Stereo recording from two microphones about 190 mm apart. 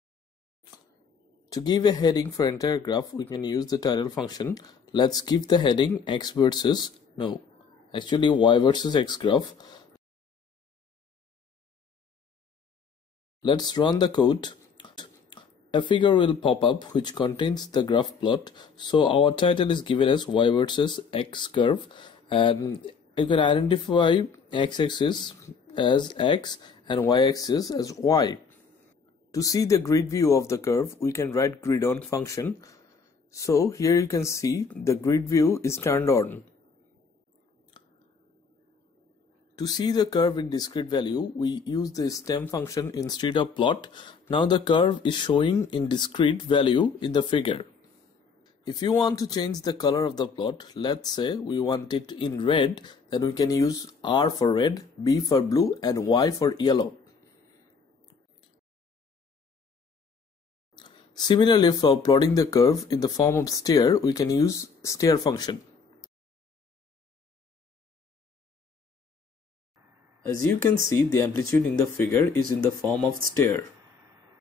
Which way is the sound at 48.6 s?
20° left (ahead or behind).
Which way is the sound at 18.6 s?
25° left (ahead or behind).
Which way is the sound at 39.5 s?
20° left (ahead or behind).